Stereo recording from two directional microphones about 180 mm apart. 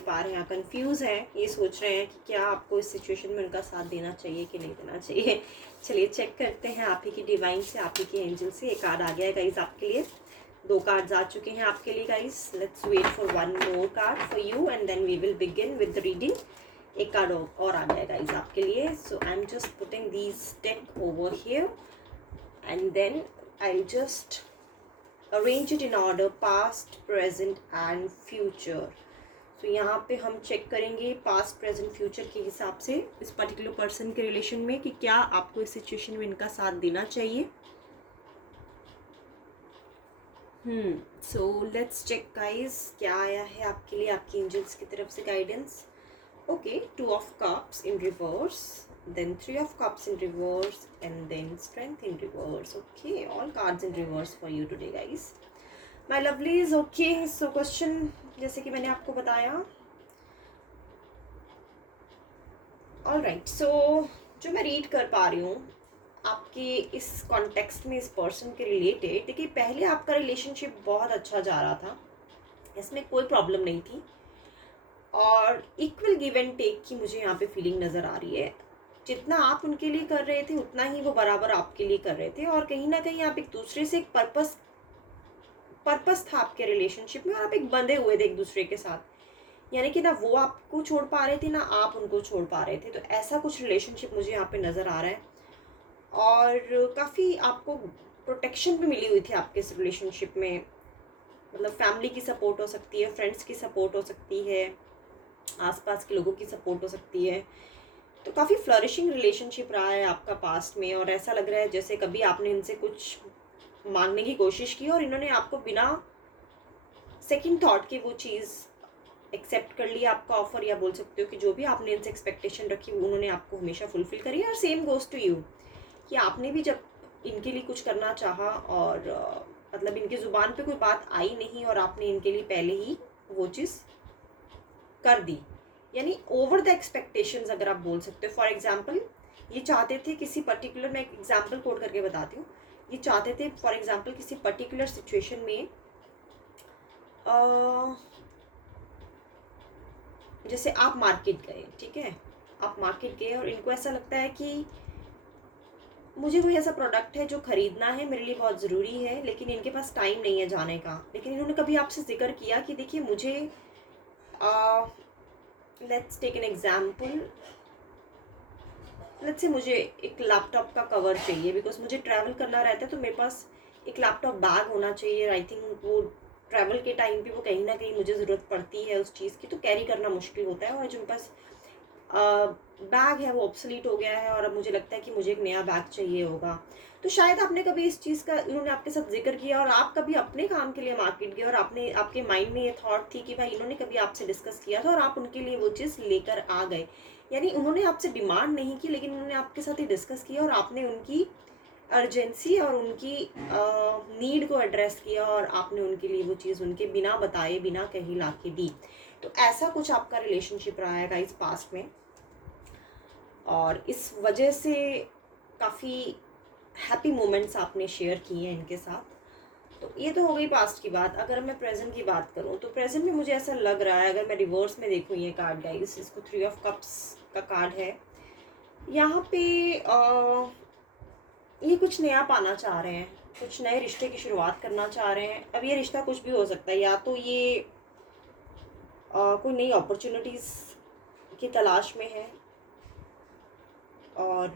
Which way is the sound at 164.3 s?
55° left (ahead or behind).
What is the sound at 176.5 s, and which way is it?
A woman's voice, 55° left (ahead or behind).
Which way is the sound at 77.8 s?
55° left (ahead or behind).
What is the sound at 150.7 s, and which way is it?
A woman's voice, 60° left (ahead or behind).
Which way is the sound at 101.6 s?
55° left (ahead or behind).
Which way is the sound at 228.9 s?
45° left (ahead or behind).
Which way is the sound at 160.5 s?
55° left (ahead or behind).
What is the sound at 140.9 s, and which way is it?
A woman's voice, 55° left (ahead or behind).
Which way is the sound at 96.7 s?
55° left (ahead or behind).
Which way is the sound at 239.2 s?
45° left (ahead or behind).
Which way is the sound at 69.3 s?
55° left (ahead or behind).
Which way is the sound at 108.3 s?
60° left (ahead or behind).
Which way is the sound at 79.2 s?
55° left (ahead or behind).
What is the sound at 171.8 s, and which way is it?
A woman's voice, 55° left (ahead or behind).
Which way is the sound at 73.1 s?
50° left (ahead or behind).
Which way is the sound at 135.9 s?
55° left (ahead or behind).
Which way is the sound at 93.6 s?
55° left (ahead or behind).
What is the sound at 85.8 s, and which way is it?
A woman's voice, 55° left (ahead or behind).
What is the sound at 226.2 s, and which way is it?
A woman's voice, 50° left (ahead or behind).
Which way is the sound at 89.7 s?
55° left (ahead or behind).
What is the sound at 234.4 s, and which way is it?
A woman's voice, 50° left (ahead or behind).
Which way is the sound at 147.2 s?
60° left (ahead or behind).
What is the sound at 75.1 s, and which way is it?
A woman's voice, 55° left (ahead or behind).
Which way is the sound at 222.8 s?
50° left (ahead or behind).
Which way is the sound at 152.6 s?
55° left (ahead or behind).